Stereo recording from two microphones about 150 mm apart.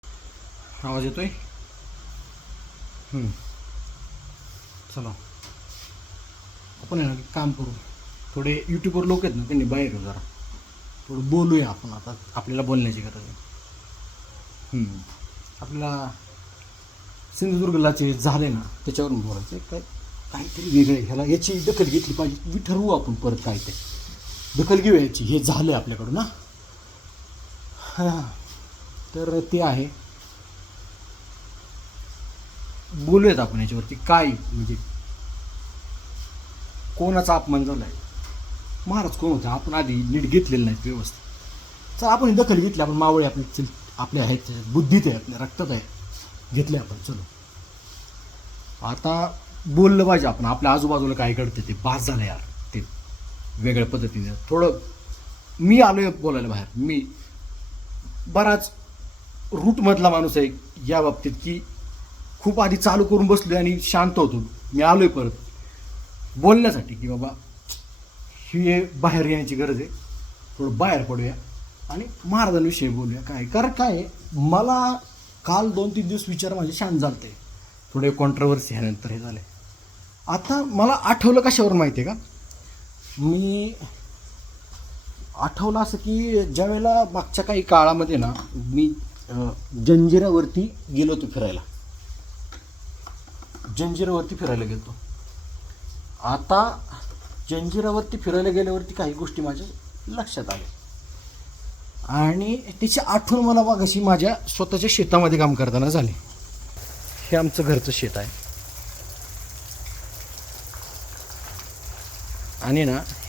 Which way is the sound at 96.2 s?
15° left (ahead or behind).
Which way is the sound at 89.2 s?
25° left (ahead or behind).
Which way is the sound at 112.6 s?
5° left (ahead or behind).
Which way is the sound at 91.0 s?
35° left (ahead or behind).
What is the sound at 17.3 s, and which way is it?
Speech, 15° left (ahead or behind).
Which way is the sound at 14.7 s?
15° left (ahead or behind).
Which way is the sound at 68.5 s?
10° left (ahead or behind).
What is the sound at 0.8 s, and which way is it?
Speech, 15° left (ahead or behind).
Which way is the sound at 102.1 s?
15° left (ahead or behind).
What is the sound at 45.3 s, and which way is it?
Speech, 20° left (ahead or behind).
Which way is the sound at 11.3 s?
25° left (ahead or behind).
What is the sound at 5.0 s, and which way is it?
Speech, 10° left (ahead or behind).